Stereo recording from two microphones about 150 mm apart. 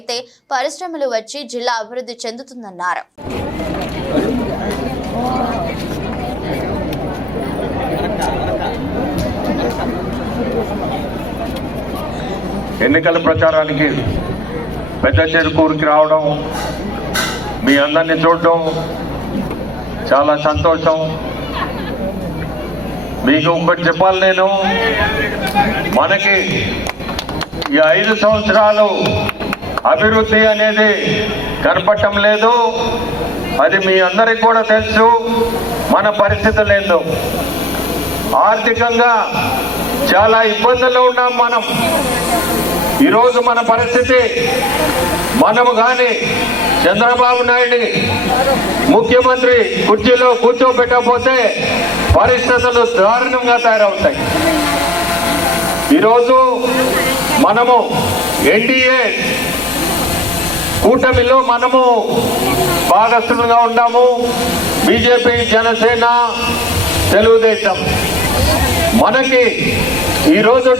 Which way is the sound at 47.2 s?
30° right (ahead or behind).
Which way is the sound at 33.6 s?
25° right (ahead or behind).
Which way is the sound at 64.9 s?
30° right (ahead or behind).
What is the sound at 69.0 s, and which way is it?
Speech, 30° right (ahead or behind).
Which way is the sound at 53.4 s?
25° right (ahead or behind).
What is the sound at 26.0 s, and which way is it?
A man's voice, 25° right (ahead or behind).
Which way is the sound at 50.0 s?
25° right (ahead or behind).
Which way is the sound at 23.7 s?
25° right (ahead or behind).